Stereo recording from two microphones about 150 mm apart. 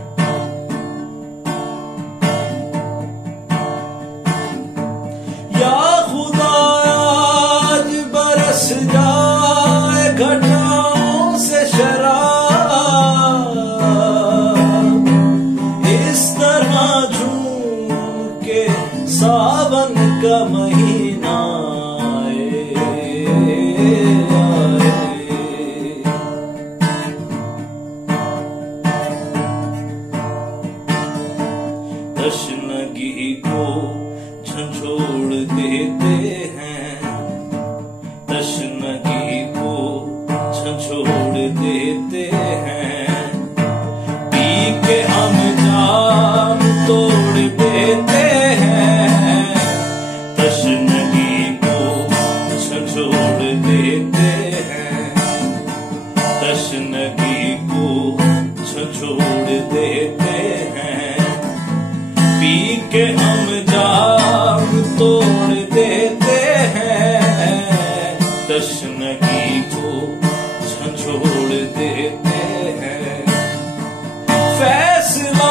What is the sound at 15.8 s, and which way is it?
Music, centre (ahead or behind).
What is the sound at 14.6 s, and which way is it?
Music, 15° right (ahead or behind).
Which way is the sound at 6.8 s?
Centre (ahead or behind).